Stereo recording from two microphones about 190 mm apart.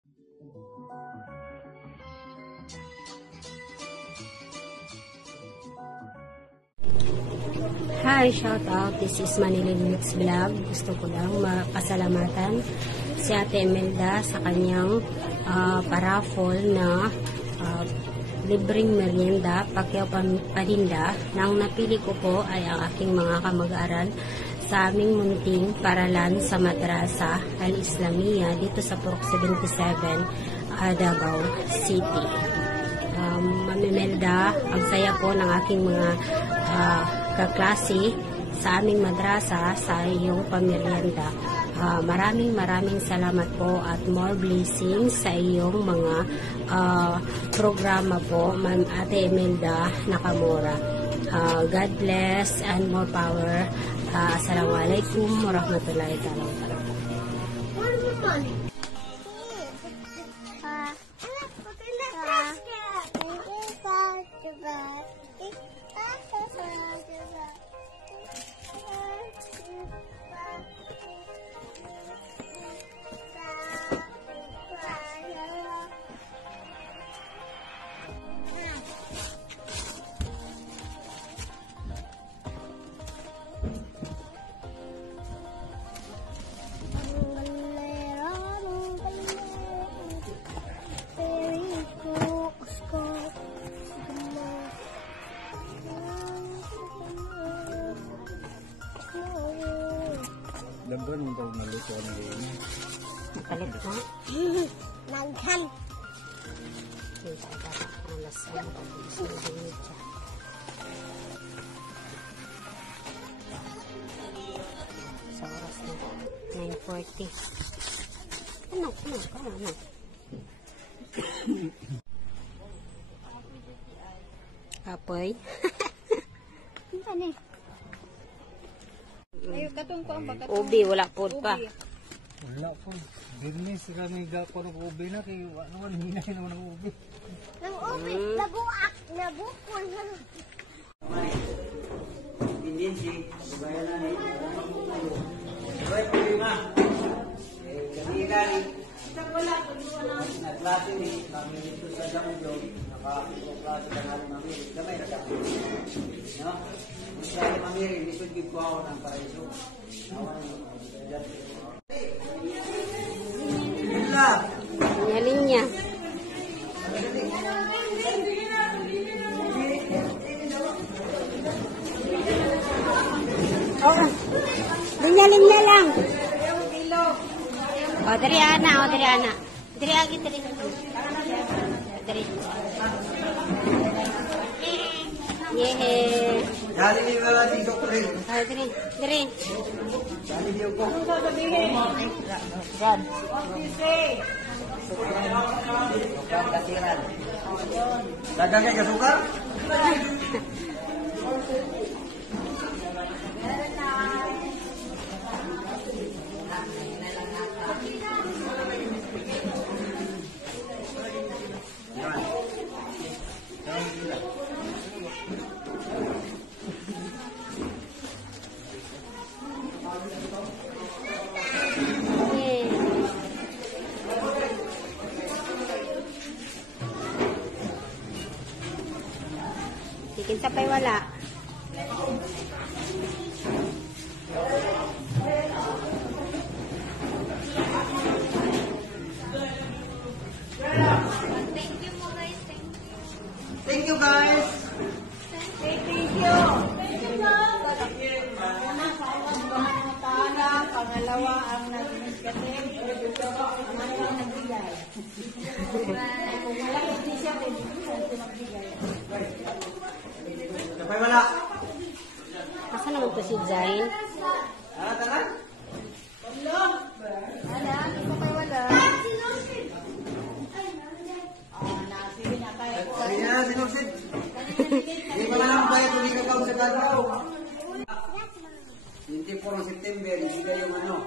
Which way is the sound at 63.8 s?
25° right (ahead or behind).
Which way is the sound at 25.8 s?
Centre (ahead or behind).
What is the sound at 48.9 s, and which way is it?
Speech, centre (ahead or behind).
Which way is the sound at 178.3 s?
5° right (ahead or behind).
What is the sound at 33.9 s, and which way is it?
A woman's voice, centre (ahead or behind).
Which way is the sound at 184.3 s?
Centre (ahead or behind).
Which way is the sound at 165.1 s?
Centre (ahead or behind).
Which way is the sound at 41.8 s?
Centre (ahead or behind).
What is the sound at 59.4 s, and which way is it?
Music, centre (ahead or behind).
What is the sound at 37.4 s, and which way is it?
A woman's voice, centre (ahead or behind).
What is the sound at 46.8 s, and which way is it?
Music, centre (ahead or behind).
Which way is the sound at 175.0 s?
15° right (ahead or behind).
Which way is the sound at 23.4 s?
Centre (ahead or behind).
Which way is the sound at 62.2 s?
Centre (ahead or behind).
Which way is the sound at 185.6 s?
Centre (ahead or behind).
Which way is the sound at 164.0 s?
10° right (ahead or behind).